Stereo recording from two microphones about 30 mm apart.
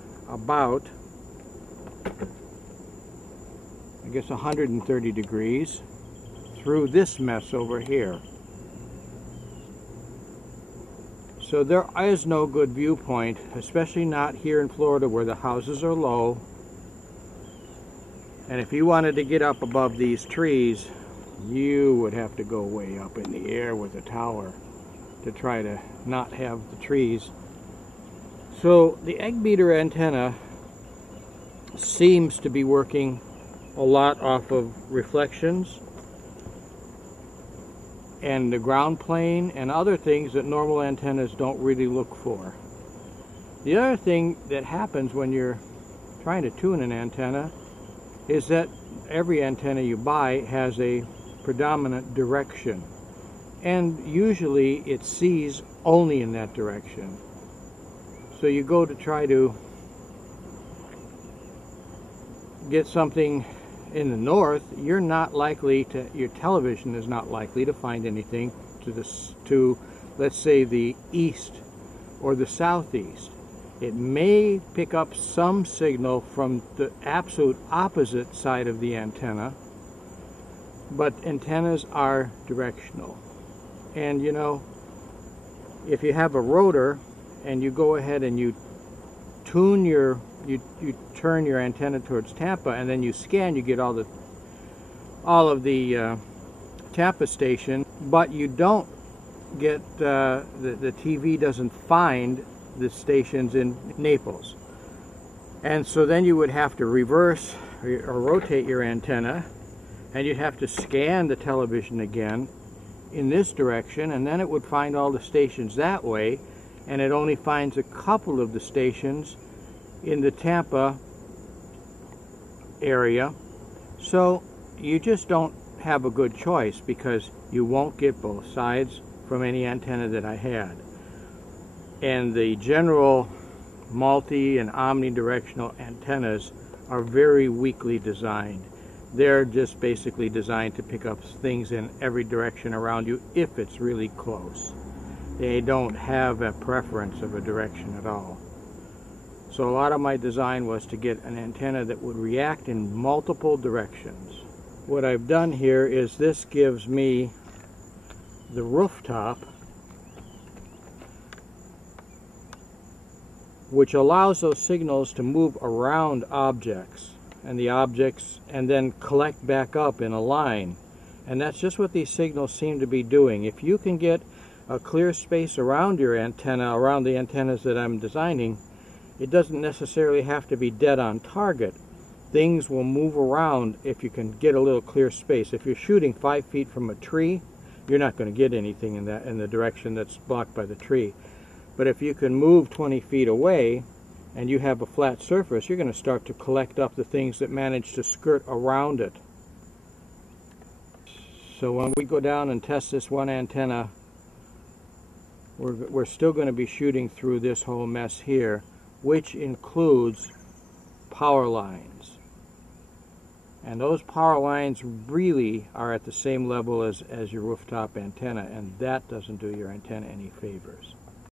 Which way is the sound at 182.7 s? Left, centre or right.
Centre.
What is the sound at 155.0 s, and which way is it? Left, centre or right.
Speech, centre.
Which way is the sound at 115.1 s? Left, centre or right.
Centre.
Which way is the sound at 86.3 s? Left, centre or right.
Left.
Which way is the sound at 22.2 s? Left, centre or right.
Centre.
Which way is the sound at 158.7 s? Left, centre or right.
Centre.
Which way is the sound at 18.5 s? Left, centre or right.
Centre.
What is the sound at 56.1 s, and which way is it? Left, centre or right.
Speech, centre.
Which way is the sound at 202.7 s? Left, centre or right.
Right.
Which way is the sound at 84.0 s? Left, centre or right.
Centre.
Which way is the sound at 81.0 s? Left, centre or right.
Centre.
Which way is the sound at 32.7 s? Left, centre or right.
Centre.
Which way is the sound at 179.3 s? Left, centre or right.
Centre.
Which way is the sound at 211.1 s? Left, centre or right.
Centre.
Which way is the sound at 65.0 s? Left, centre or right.
Centre.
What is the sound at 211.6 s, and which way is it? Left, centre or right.
Speech, centre.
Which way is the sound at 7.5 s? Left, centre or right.
Centre.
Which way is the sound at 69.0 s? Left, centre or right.
Right.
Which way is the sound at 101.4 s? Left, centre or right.
Centre.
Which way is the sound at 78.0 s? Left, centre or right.
Right.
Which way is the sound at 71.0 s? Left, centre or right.
Right.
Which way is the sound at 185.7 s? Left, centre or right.
Centre.